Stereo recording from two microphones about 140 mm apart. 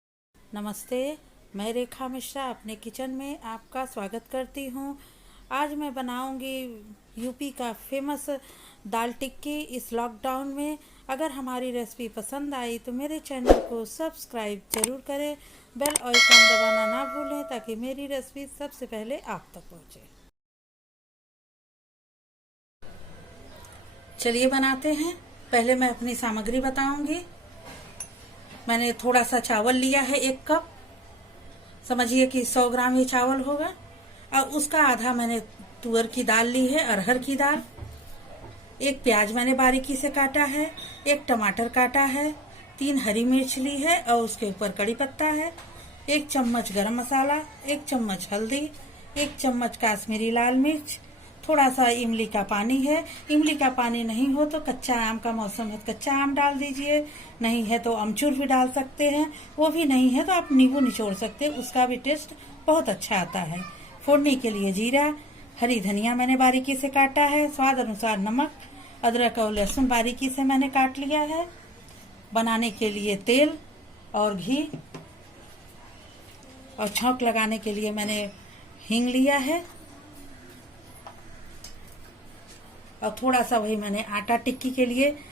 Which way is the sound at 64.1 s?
55° left (ahead or behind).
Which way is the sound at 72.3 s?
45° left (ahead or behind).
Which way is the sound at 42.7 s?
55° left (ahead or behind).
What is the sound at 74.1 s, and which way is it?
A woman's voice, 65° left (ahead or behind).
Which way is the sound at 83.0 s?
70° left (ahead or behind).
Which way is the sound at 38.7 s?
50° left (ahead or behind).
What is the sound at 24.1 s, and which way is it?
A woman's voice, 45° left (ahead or behind).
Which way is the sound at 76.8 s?
60° left (ahead or behind).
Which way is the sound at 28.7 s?
45° left (ahead or behind).